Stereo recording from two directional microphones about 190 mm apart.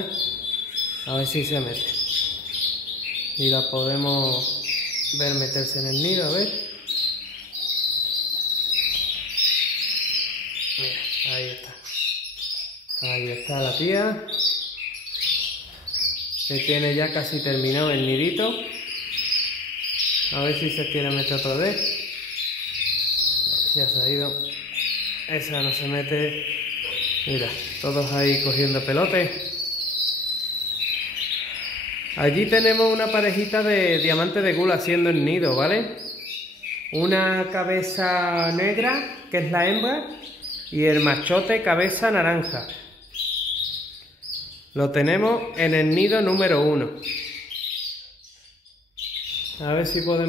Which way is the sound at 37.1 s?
10° right (ahead or behind).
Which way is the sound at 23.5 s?
20° left (ahead or behind).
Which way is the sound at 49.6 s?
20° left (ahead or behind).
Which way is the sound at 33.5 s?
Centre (ahead or behind).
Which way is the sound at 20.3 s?
15° left (ahead or behind).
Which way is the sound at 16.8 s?
20° left (ahead or behind).